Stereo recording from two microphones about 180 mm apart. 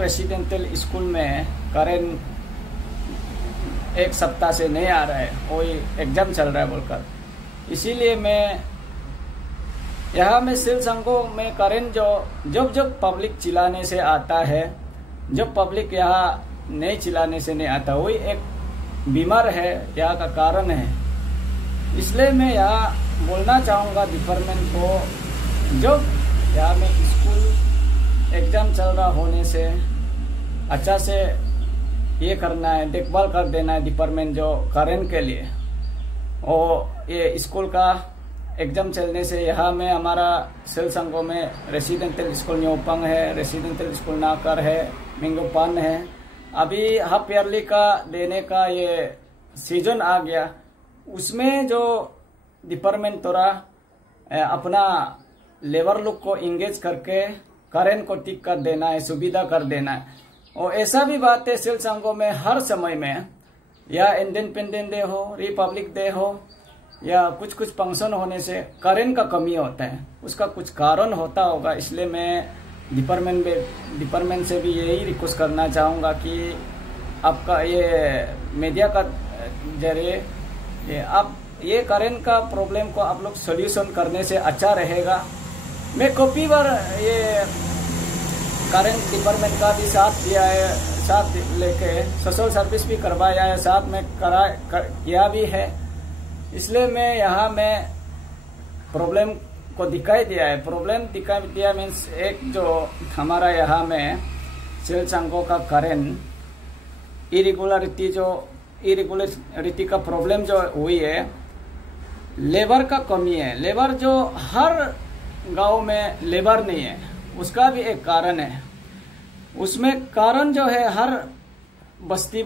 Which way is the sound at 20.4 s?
10° right (ahead or behind).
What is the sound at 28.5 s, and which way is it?
A man's voice, 10° right (ahead or behind).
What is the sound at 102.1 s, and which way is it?
Speech, 10° right (ahead or behind).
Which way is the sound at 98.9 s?
10° right (ahead or behind).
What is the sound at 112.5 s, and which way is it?
A man's voice, 5° right (ahead or behind).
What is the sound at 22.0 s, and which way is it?
A man's voice, 10° right (ahead or behind).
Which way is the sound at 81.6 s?
10° right (ahead or behind).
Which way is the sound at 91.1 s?
5° right (ahead or behind).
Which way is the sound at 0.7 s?
5° right (ahead or behind).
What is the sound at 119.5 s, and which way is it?
Speech, 5° right (ahead or behind).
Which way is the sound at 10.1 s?
5° right (ahead or behind).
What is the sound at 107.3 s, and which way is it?
A man's voice, 5° right (ahead or behind).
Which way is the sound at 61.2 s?
10° right (ahead or behind).